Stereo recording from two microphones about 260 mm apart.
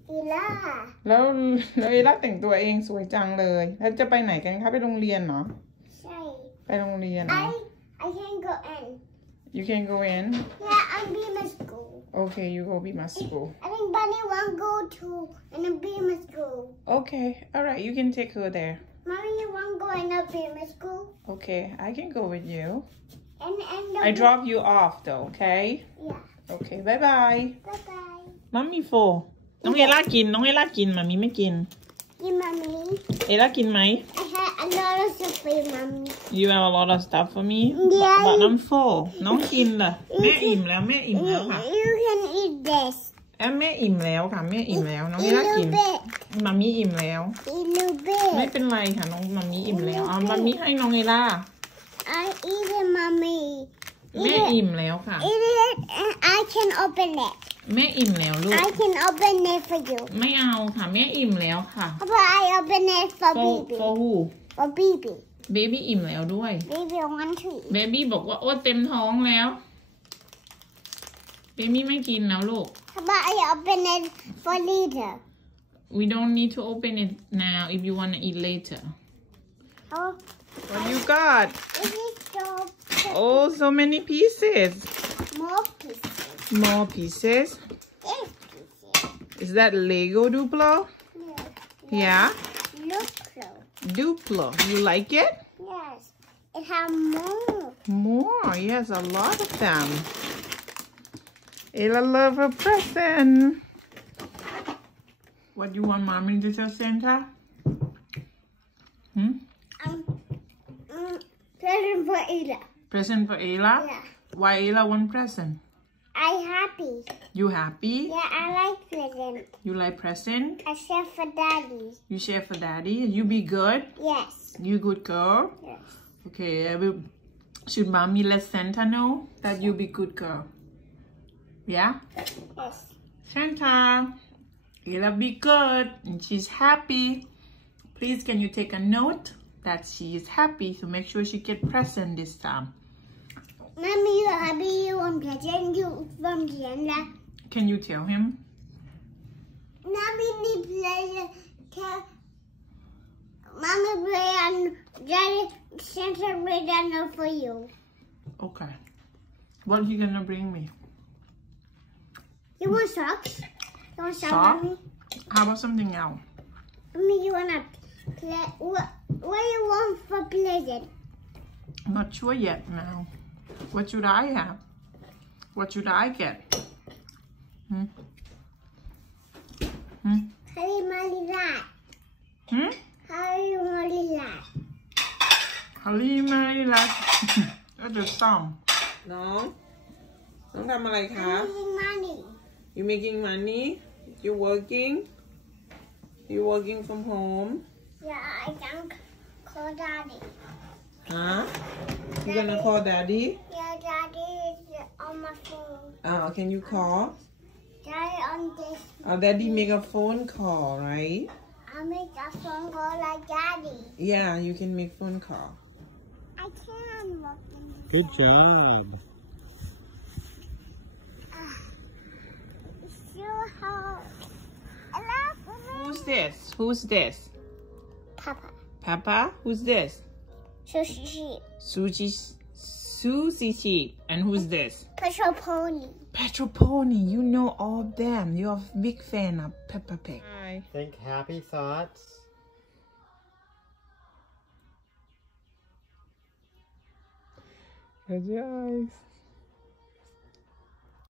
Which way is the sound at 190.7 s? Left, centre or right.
Right.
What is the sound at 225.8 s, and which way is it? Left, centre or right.
Cat, centre.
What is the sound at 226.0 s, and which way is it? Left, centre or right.
Speech, centre.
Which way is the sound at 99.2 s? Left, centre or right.
Centre.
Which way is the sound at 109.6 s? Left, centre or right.
Centre.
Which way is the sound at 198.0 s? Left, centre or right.
Centre.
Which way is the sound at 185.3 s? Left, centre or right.
Centre.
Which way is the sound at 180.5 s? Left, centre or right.
Centre.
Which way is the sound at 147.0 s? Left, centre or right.
Centre.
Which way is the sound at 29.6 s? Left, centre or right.
Centre.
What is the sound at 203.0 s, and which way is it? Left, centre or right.
A child's voice, centre.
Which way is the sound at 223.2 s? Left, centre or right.
Centre.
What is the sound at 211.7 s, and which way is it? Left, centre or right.
A child's voice, centre.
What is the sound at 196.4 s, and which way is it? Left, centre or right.
A woman's voice, right.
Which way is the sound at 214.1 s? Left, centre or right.
Right.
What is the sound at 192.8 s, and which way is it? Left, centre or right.
A woman's voice, right.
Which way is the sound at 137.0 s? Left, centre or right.
Centre.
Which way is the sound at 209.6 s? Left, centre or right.
Right.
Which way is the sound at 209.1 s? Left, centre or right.
Centre.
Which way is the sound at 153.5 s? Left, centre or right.
Centre.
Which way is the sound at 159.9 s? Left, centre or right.
Centre.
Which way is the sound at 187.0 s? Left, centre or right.
Centre.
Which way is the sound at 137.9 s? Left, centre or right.
Centre.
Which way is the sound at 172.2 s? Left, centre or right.
Right.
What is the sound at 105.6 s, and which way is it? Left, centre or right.
Speech, centre.